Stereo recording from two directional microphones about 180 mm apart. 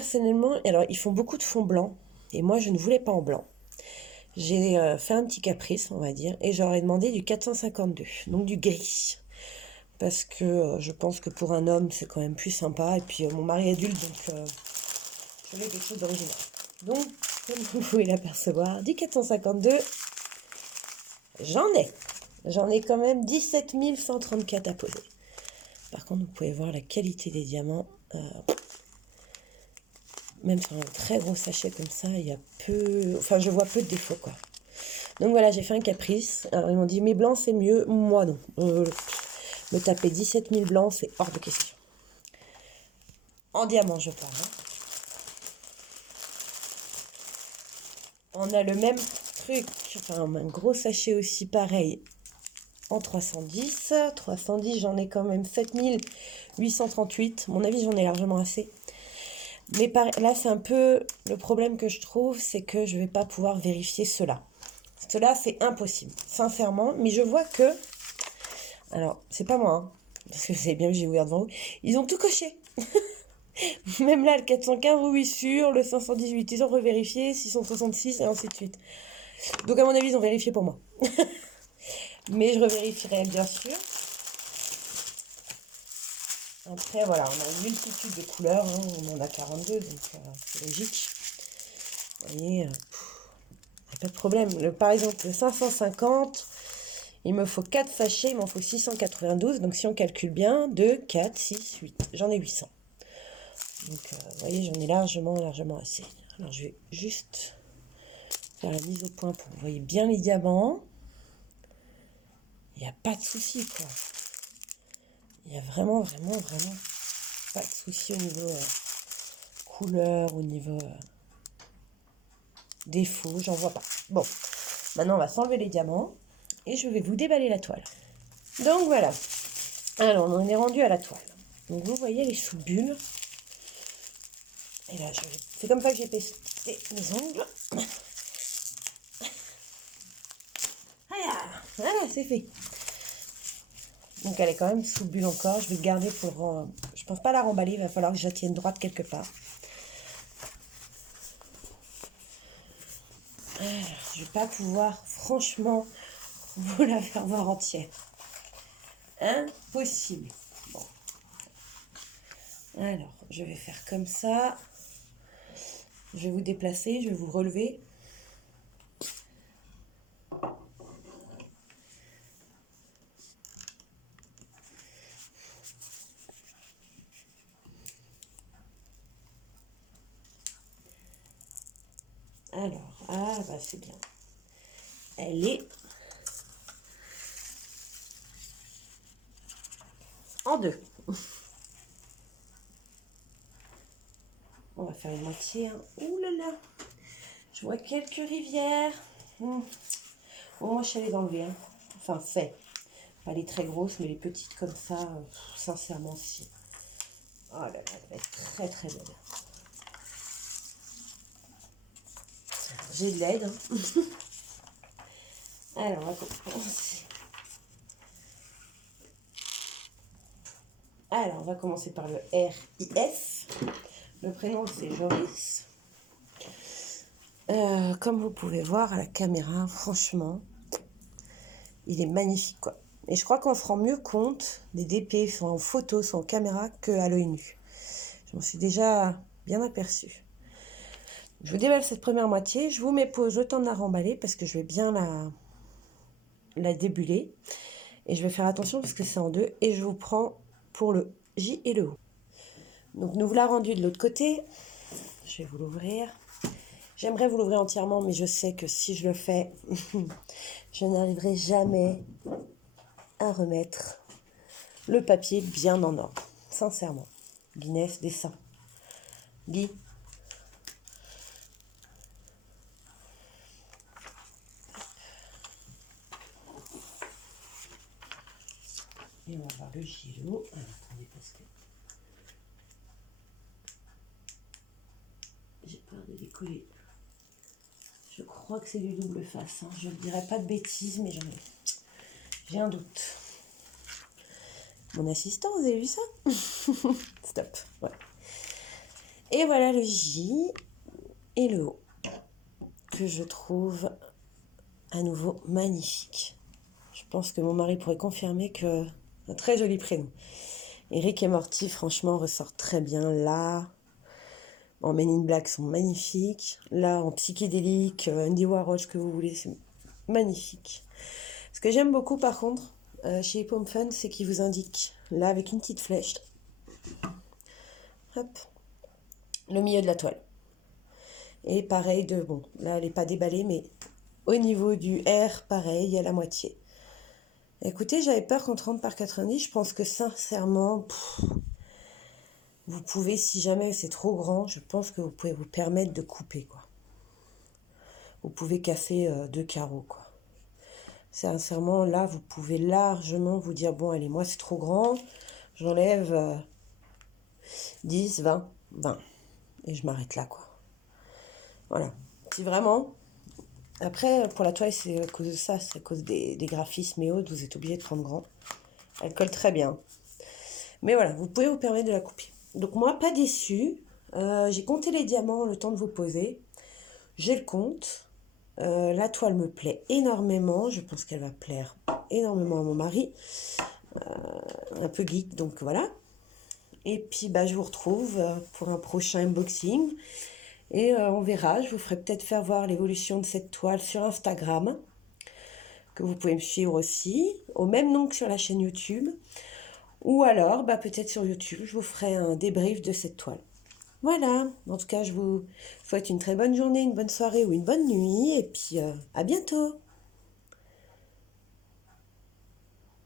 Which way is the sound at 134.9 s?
35° right (ahead or behind).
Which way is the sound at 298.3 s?
40° left (ahead or behind).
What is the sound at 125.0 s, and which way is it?
Speech, 25° right (ahead or behind).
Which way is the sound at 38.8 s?
10° left (ahead or behind).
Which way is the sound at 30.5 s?
35° right (ahead or behind).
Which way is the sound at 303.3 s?
35° left (ahead or behind).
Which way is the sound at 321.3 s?
40° left (ahead or behind).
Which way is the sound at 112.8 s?
30° right (ahead or behind).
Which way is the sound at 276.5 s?
40° left (ahead or behind).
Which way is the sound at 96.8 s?
25° right (ahead or behind).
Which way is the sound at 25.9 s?
35° right (ahead or behind).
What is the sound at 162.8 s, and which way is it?
Speech, 45° right (ahead or behind).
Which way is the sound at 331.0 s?
35° left (ahead or behind).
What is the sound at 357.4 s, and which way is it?
Speech, 40° left (ahead or behind).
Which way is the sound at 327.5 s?
40° left (ahead or behind).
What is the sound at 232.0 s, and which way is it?
Speech, 20° right (ahead or behind).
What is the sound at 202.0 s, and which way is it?
Speech, 25° right (ahead or behind).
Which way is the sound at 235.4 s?
30° right (ahead or behind).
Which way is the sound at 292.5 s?
45° left (ahead or behind).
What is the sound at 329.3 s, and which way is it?
Speech, 40° left (ahead or behind).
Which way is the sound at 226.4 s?
35° right (ahead or behind).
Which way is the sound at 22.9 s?
25° right (ahead or behind).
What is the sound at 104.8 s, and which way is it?
Speech, 30° right (ahead or behind).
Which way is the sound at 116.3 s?
15° left (ahead or behind).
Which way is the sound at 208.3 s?
25° right (ahead or behind).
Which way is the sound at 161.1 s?
45° left (ahead or behind).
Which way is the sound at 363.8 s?
45° left (ahead or behind).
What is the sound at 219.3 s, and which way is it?
Mechanisms, 35° left (ahead or behind).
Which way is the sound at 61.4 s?
30° right (ahead or behind).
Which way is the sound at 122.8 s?
35° right (ahead or behind).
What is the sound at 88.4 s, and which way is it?
A woman's voice, 40° right (ahead or behind).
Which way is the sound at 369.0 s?
45° left (ahead or behind).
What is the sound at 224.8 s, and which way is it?
Speech, 45° right (ahead or behind).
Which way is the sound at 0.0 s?
35° right (ahead or behind).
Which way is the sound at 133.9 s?
5° left (ahead or behind).